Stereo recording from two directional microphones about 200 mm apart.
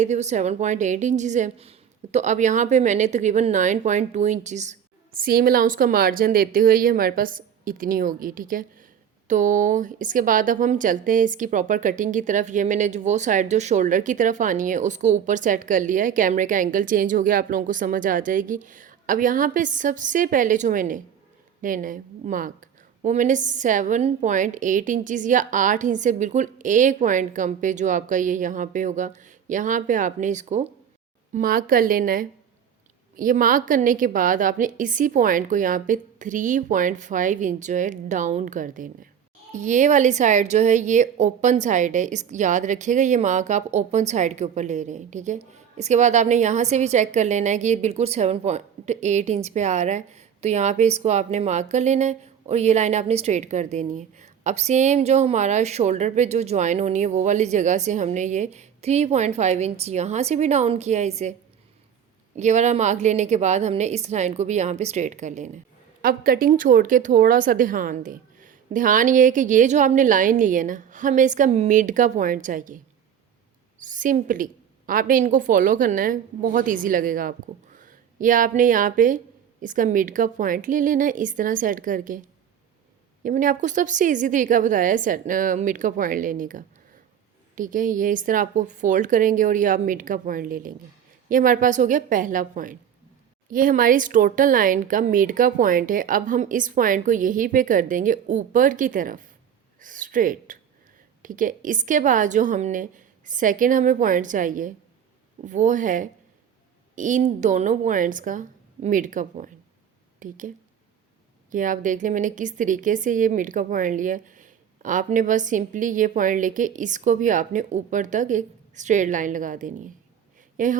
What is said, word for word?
थी वो seven point eight inches है। तो अब यहाँ पे मैंने तकरीबन नाइन पॉइंट टू इंचज़ सीम अलाउंस का मार्जिन देते हुए ये हमारे पास इतनी होगी, ठीक है। तो इसके बाद अब हम चलते हैं इसकी प्रॉपर कटिंग की तरफ। ये मैंने जो वो साइड जो शोल्डर की तरफ आनी है उसको ऊपर सेट कर लिया है। कैमरे का एंगल चेंज हो गया, आप लोगों को समझ आ जाएगी। अब यहाँ पे सबसे पहले जो मैंने लेना है मार्क, वो मैंने सेवन पॉइंट एट इंचज़ या आठ इंच से बिल्कुल एक पॉइंट कम पे जो आपका ये यहाँ पे होगा, यहाँ पे आपने इसको मार्क कर लेना है। ये मार्क करने के बाद आपने इसी पॉइंट को यहाँ पे थ्री पॉइंट फाइव इंच जो है डाउन कर देना है। ये वाली साइड जो है ये ओपन साइड है, इस याद रखिएगा, ये मार्क आप ओपन साइड के ऊपर ले रहे हैं, ठीक है। इसके बाद आपने यहाँ से भी चेक कर लेना है कि ये बिल्कुल सेवन पॉइंट एट इंच पे आ रहा है, तो यहाँ पे इसको आपने मार्क कर लेना है और ये लाइन आपने स्ट्रेट कर देनी है। अब सेम जो हमारा शोल्डर पे जो ज्वाइन होनी है वो वाली जगह से हमने ये थ्री पॉइंट फाइव इंच यहाँ से भी डाउन किया है इसे। ये वाला मार्क लेने के बाद हमने इस लाइन को भी यहाँ पे स्ट्रेट कर लेना है। अब कटिंग छोड़ के थोड़ा सा ध्यान दें। ध्यान ये है कि ये जो आपने लाइन ली है ना, हमें इसका मिड का पॉइंट चाहिए। सिंपली आपने इनको फॉलो करना है, बहुत इजी लगेगा आपको। ये आपने यहाँ पे इसका मिड का पॉइंट ले लेना है इस तरह सेट करके। ये मैंने आपको सबसे इजी तरीका बताया है सेट मिड का पॉइंट लेने का, ठीक है। ये इस तरह आपको फोल्ड करेंगे और ये आप मिड का पॉइंट ले लेंगे। ये हमारे पास हो गया पहला पॉइंट। ये हमारी इस टोटल लाइन का मिड का पॉइंट है। अब हम इस पॉइंट को यहीं पे कर देंगे ऊपर की तरफ स्ट्रेट, ठीक है। इसके बाद जो हमने सेकंड हमें पॉइंट चाहिए वो है इन दोनों पॉइंट्स का मिड का पॉइंट, ठीक है। ये आप देख लें मैंने किस तरीके से ये मिड का पॉइंट लिया है। आपने बस सिंपली ये पॉइंट लेके इसको भी आपने ऊपर तक एक स्ट्रेट लाइन लगा देनी है। ये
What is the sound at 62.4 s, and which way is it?
Speech, 35° right (ahead or behind).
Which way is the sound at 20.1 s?
40° right (ahead or behind).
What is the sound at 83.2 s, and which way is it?
A woman's voice, 40° right (ahead or behind).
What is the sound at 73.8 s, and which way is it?
Speech, 40° right (ahead or behind).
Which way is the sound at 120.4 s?
40° right (ahead or behind).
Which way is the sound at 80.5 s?
40° right (ahead or behind).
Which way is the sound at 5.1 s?
50° right (ahead or behind).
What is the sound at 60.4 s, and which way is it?
Speech, 35° right (ahead or behind).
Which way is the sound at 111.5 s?
40° right (ahead or behind).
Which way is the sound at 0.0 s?
35° right (ahead or behind).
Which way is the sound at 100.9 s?
40° right (ahead or behind).